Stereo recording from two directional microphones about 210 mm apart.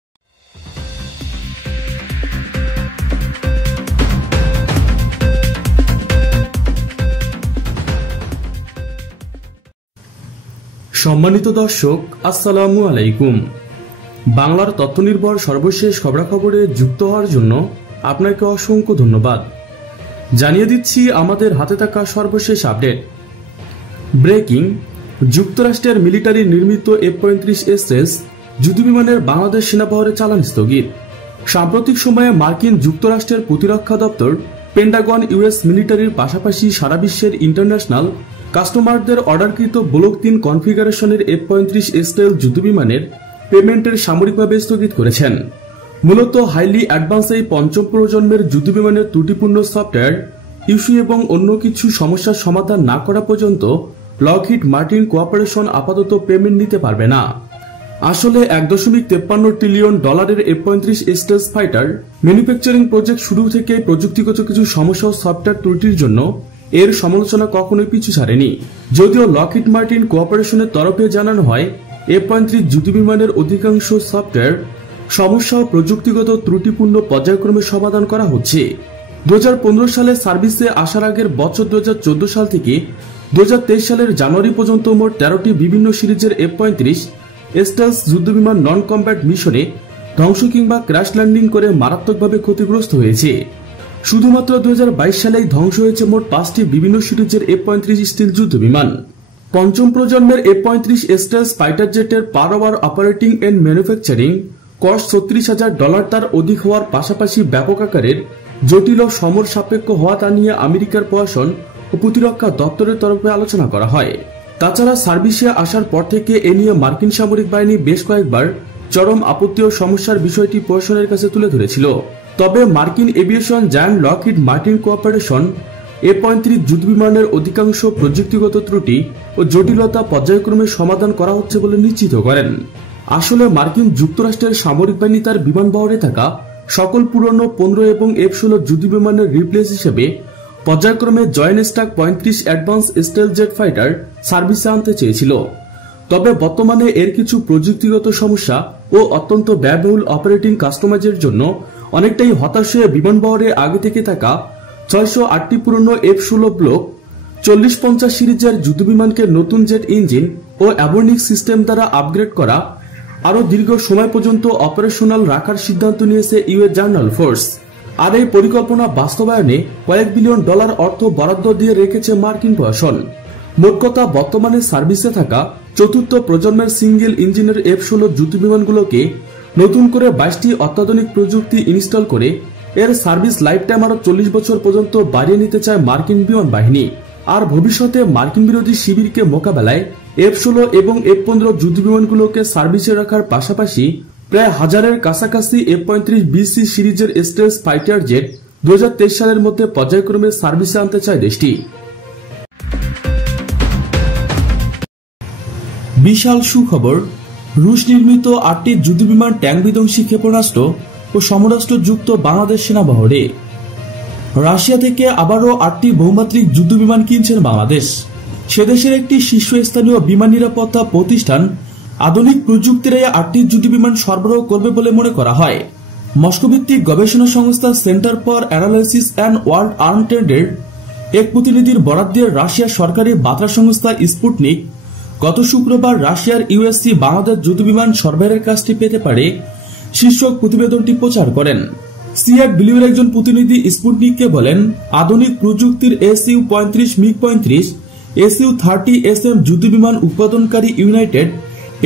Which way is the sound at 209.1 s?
30° right (ahead or behind).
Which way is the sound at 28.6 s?
45° right (ahead or behind).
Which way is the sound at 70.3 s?
45° right (ahead or behind).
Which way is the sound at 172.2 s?
40° right (ahead or behind).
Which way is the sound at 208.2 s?
30° right (ahead or behind).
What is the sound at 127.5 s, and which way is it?
Speech, 45° right (ahead or behind).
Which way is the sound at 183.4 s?
45° right (ahead or behind).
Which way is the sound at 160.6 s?
45° right (ahead or behind).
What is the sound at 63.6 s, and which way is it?
Speech, 45° right (ahead or behind).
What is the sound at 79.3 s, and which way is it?
Speech, 45° right (ahead or behind).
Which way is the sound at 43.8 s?
45° right (ahead or behind).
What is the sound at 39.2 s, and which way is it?
Speech, 50° right (ahead or behind).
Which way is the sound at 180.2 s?
40° right (ahead or behind).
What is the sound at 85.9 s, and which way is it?
Speech, 50° right (ahead or behind).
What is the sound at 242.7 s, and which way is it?
A man's voice, 30° right (ahead or behind).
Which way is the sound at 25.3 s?
45° right (ahead or behind).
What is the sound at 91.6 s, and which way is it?
Speech, 45° right (ahead or behind).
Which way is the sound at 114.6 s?
45° right (ahead or behind).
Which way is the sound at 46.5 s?
45° right (ahead or behind).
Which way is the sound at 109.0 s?
45° right (ahead or behind).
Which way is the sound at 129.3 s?
50° right (ahead or behind).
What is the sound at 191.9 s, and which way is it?
Speech, 45° right (ahead or behind).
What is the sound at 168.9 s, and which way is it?
Speech, 40° right (ahead or behind).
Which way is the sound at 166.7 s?
45° right (ahead or behind).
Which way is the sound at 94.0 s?
45° right (ahead or behind).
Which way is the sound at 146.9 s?
45° right (ahead or behind).